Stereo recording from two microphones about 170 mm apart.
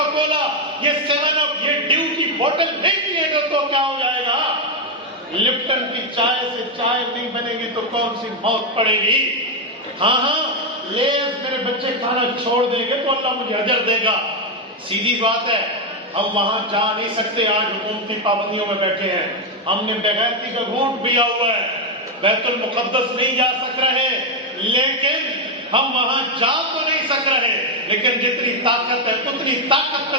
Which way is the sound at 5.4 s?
30° right (ahead or behind).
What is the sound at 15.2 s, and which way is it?
A man's voice, 30° right (ahead or behind).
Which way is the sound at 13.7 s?
30° right (ahead or behind).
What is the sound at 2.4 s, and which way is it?
A man's voice, 30° right (ahead or behind).